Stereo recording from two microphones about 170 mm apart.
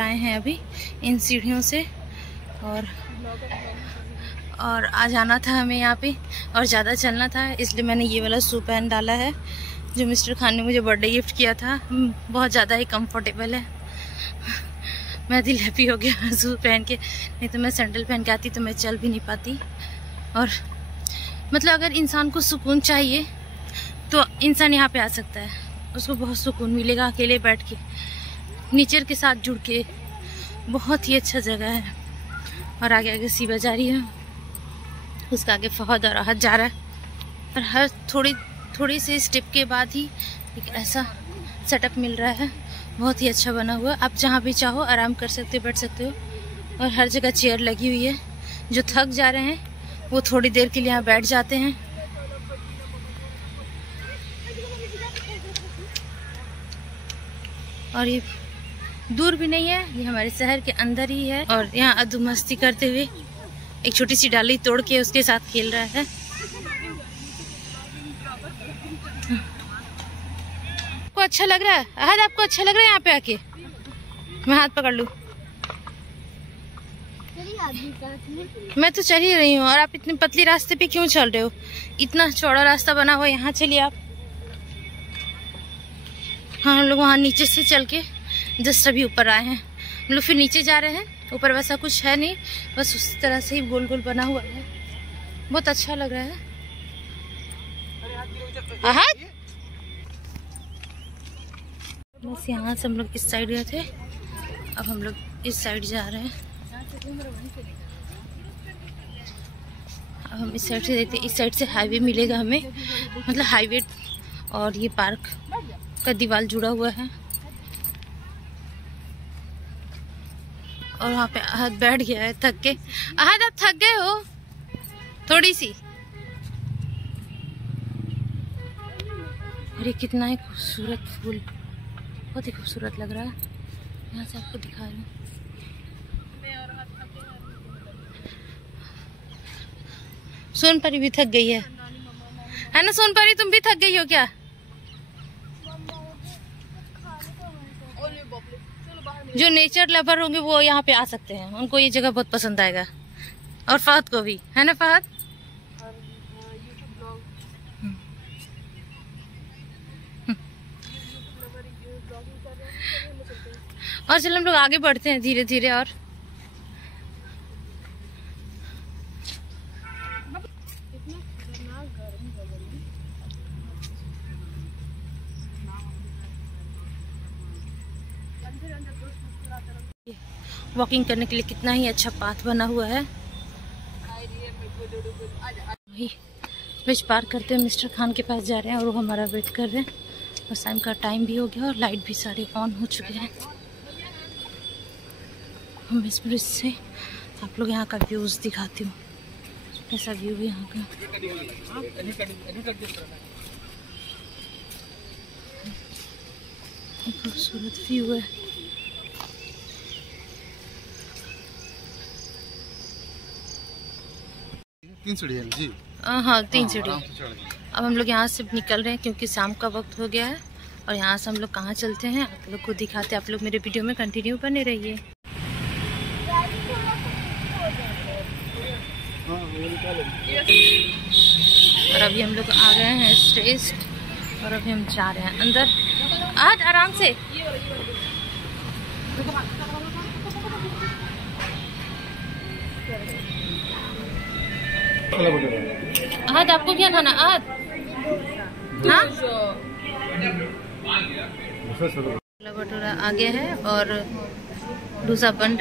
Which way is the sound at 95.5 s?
20° left (ahead or behind).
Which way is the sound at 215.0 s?
25° right (ahead or behind).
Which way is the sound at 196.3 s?
20° left (ahead or behind).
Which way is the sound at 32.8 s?
15° left (ahead or behind).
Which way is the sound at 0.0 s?
5° right (ahead or behind).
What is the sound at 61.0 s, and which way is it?
Speech, 10° left (ahead or behind).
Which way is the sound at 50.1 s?
15° left (ahead or behind).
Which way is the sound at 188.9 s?
15° left (ahead or behind).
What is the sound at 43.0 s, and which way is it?
Speech, 10° left (ahead or behind).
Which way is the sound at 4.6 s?
5° left (ahead or behind).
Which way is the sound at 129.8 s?
20° left (ahead or behind).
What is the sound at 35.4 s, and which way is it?
Speech, 30° left (ahead or behind).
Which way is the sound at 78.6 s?
10° left (ahead or behind).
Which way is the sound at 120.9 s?
5° right (ahead or behind).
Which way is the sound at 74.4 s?
15° left (ahead or behind).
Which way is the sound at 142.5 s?
10° left (ahead or behind).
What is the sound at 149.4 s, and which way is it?
A woman's voice, 25° left (ahead or behind).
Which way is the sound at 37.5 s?
5° left (ahead or behind).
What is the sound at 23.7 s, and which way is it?
A woman's voice, 10° left (ahead or behind).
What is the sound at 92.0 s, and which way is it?
A woman's voice, 5° left (ahead or behind).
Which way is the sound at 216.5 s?
40° right (ahead or behind).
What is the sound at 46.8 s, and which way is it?
Speech, 35° left (ahead or behind).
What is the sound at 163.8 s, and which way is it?
Speech, 20° left (ahead or behind).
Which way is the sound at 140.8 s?
15° right (ahead or behind).